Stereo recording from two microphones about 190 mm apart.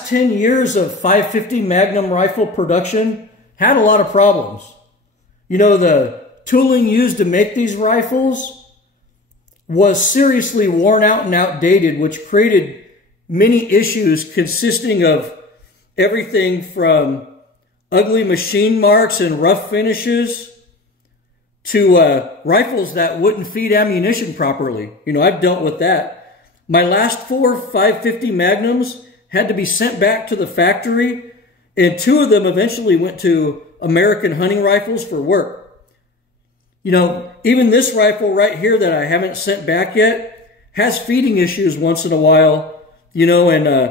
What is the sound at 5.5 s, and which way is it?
Speech, 40° left (ahead or behind).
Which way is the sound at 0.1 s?
40° left (ahead or behind).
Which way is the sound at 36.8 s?
50° left (ahead or behind).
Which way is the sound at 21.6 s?
50° left (ahead or behind).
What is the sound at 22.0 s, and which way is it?
Speech, 55° left (ahead or behind).